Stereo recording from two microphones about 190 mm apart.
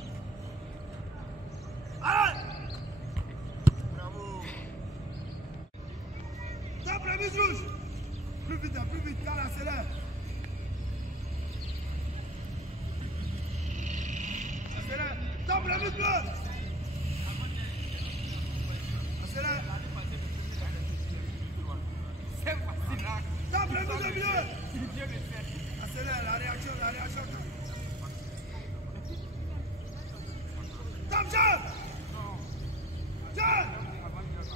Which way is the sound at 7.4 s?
55° right (ahead or behind).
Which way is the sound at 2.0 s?
Centre (ahead or behind).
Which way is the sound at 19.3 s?
55° right (ahead or behind).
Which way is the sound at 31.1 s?
55° right (ahead or behind).